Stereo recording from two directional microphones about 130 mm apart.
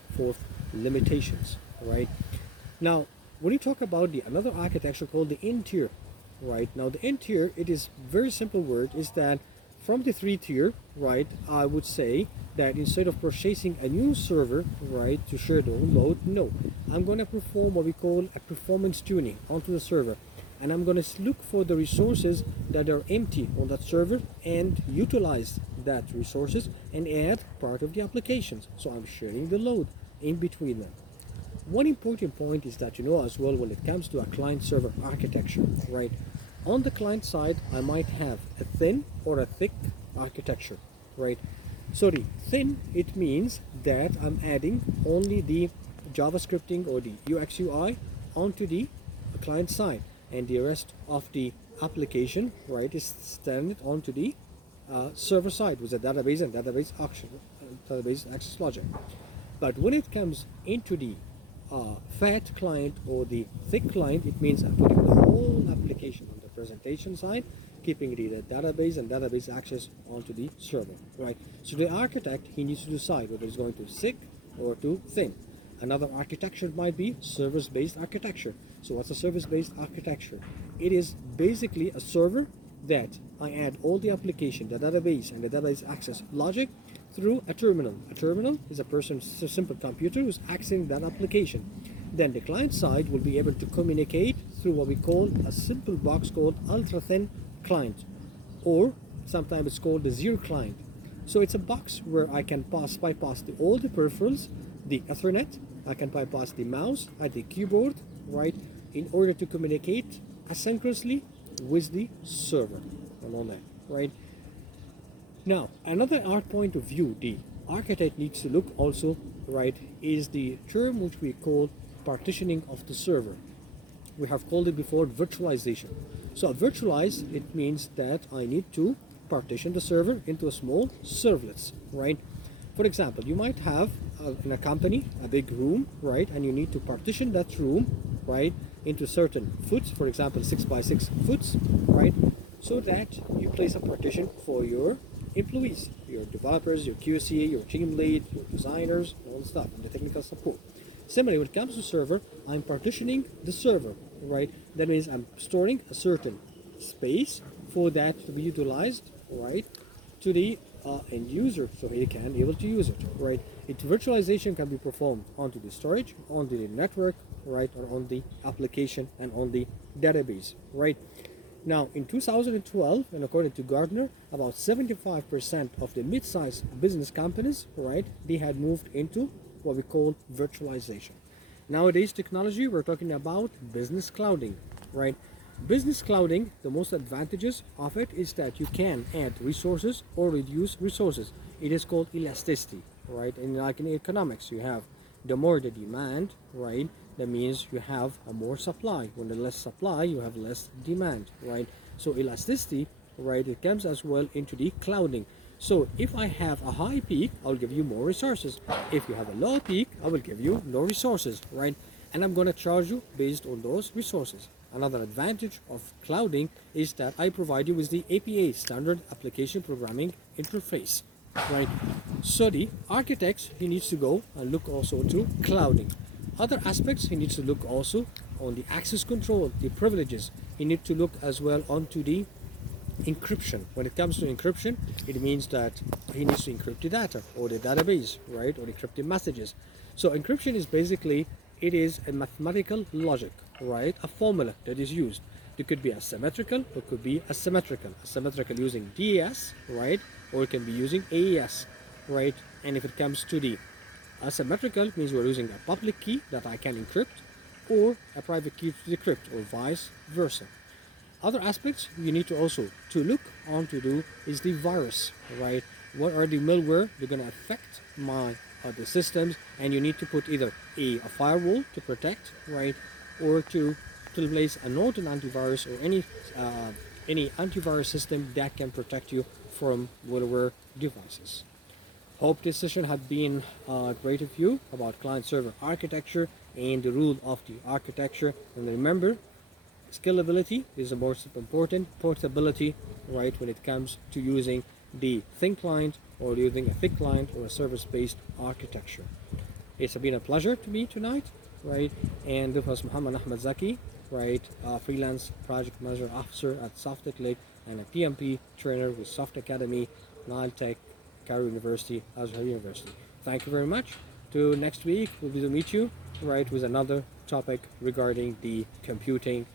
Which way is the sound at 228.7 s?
60° left (ahead or behind).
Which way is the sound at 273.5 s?
55° left (ahead or behind).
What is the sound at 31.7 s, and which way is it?
Speech, 65° left (ahead or behind).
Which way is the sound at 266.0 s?
60° left (ahead or behind).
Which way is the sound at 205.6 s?
55° left (ahead or behind).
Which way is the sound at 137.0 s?
65° left (ahead or behind).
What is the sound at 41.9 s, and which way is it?
Speech, 75° left (ahead or behind).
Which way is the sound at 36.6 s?
45° left (ahead or behind).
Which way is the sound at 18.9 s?
70° left (ahead or behind).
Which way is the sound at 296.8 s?
60° left (ahead or behind).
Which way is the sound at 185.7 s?
50° left (ahead or behind).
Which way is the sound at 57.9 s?
50° left (ahead or behind).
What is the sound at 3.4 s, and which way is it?
Speech, 70° left (ahead or behind).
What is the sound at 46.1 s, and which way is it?
Speech, 70° left (ahead or behind).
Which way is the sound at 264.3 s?
70° left (ahead or behind).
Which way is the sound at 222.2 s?
60° left (ahead or behind).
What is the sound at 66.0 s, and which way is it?
Speech, 60° left (ahead or behind).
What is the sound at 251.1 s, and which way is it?
Speech, 50° left (ahead or behind).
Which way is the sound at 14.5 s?
55° left (ahead or behind).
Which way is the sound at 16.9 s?
60° left (ahead or behind).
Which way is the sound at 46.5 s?
55° left (ahead or behind).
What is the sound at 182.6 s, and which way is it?
Speech, 45° left (ahead or behind).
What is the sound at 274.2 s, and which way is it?
Speech, 55° left (ahead or behind).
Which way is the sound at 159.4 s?
50° left (ahead or behind).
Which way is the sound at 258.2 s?
50° left (ahead or behind).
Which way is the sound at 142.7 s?
65° left (ahead or behind).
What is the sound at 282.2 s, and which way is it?
Speech, 60° left (ahead or behind).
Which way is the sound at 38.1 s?
50° left (ahead or behind).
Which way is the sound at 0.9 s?
70° left (ahead or behind).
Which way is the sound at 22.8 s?
60° left (ahead or behind).